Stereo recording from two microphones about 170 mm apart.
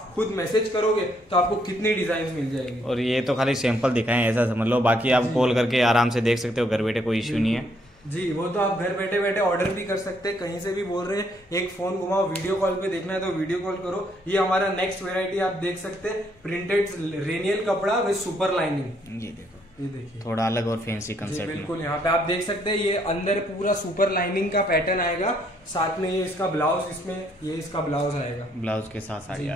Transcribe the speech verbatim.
खुद मैसेज करोगे तो आपको कितनी डिजाइन मिल जाएगी। और ये तो खाली सैंपल दिखाएं ऐसा समझ लो, बाकी आप कॉल करके आराम से देख सकते हो घर बैठे, कोई इश्यू नहीं है जी। वो तो आप घर बैठे बैठे ऑर्डर भी कर सकते हैं, कहीं से भी बोल रहे हैं एक फोन घुमाओ, वीडियो कॉल पे देखना है तो वीडियो कॉल करो। ये हमारा नेक्स्ट वेरायटी आप देख सकते हैं, प्रिंटेड रेनियल कपड़ा विद सुपर लाइनिंग। ये देखो, ये देखिए थोड़ा अलग और फैंसी कंसेप्ट। बिल्कुल, यहाँ पे आप देख सकते हैं ये अंदर पूरा सुपर लाइनिंग का पैटर्न आएगा, साथ में ये इसका ब्लाउज, इसमें ये इसका ब्लाउज आएगा, ब्लाउज के साथ आ गया।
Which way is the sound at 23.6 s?
55° left (ahead or behind).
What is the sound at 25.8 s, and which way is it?
Speech, 25° left (ahead or behind).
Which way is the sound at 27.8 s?
30° left (ahead or behind).